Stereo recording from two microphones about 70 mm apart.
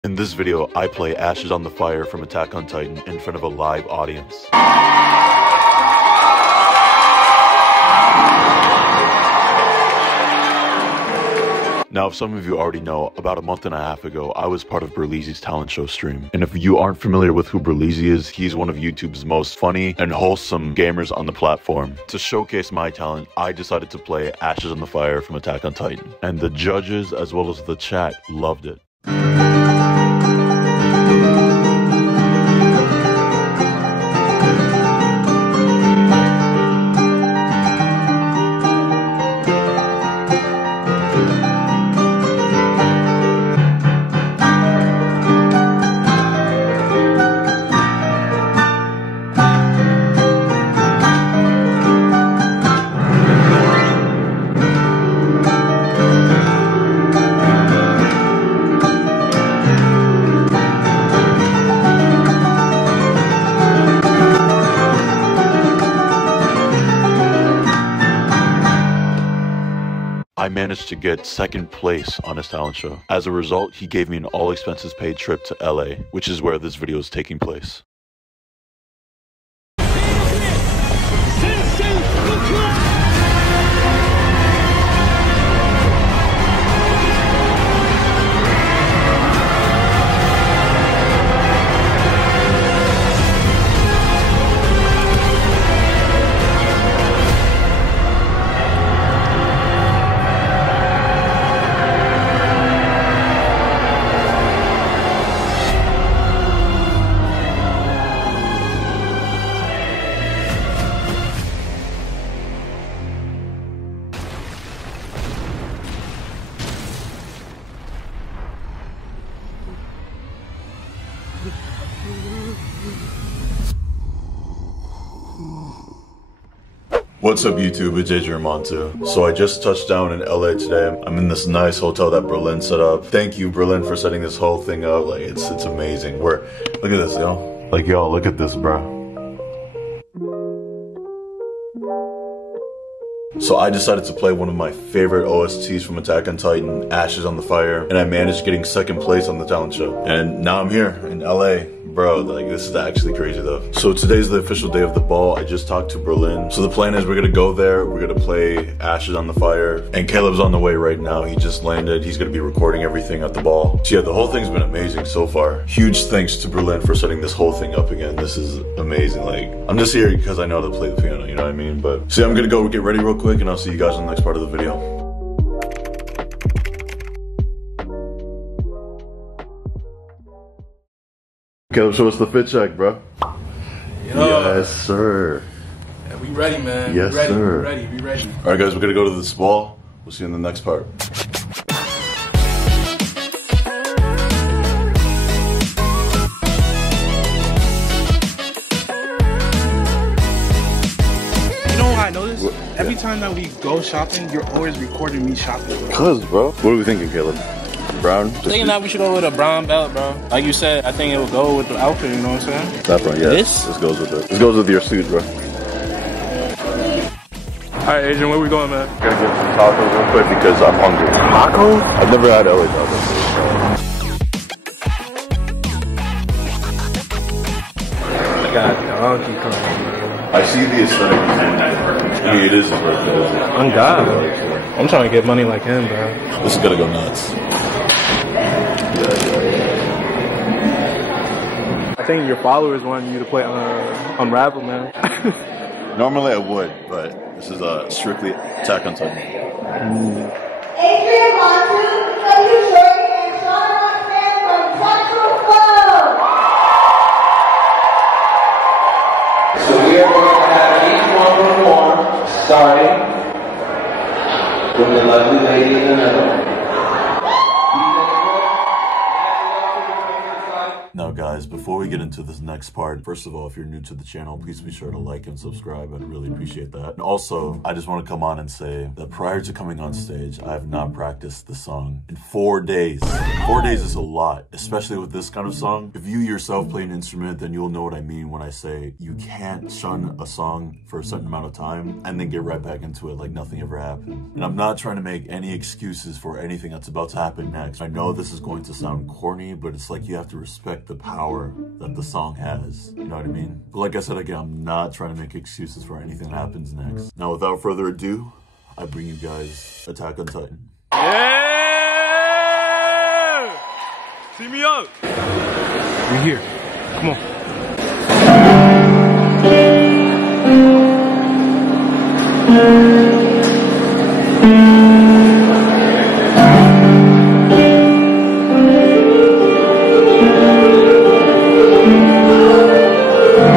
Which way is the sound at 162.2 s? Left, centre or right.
Centre.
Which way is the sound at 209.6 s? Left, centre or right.
Centre.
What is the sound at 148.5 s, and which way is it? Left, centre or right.
Speech, left.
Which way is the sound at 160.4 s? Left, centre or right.
Centre.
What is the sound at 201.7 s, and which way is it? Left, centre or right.
Music, centre.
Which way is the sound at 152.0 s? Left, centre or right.
Centre.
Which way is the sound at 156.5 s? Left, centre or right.
Centre.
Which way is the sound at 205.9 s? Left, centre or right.
Left.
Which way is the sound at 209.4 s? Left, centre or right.
Centre.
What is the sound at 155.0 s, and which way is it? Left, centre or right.
Speech, centre.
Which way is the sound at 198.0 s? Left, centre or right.
Centre.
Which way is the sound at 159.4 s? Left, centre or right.
Centre.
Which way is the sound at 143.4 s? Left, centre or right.
Left.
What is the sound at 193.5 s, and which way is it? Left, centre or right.
Music, centre.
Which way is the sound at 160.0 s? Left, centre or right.
Centre.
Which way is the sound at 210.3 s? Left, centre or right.
Centre.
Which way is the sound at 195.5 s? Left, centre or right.
Centre.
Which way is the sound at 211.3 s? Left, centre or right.
Centre.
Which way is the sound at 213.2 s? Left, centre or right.
Right.